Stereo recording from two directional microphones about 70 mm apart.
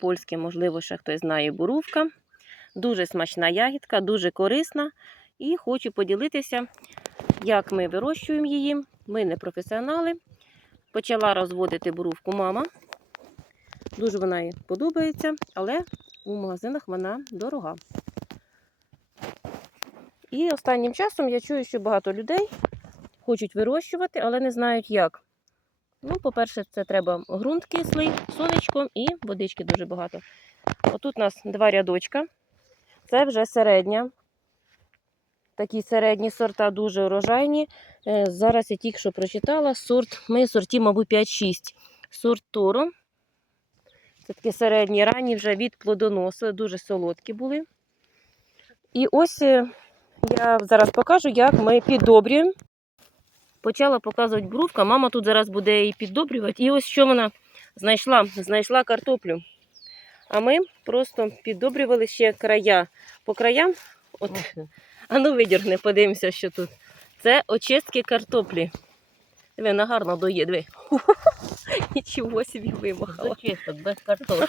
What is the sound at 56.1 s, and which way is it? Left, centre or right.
Speech, centre.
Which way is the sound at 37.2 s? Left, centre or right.
Left.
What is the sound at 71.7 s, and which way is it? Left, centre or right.
Speech, left.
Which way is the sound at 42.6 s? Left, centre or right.
Left.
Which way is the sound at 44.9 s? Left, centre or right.
Left.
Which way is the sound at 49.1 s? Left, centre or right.
Left.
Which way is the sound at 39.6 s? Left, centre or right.
Left.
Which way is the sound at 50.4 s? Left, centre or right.
Left.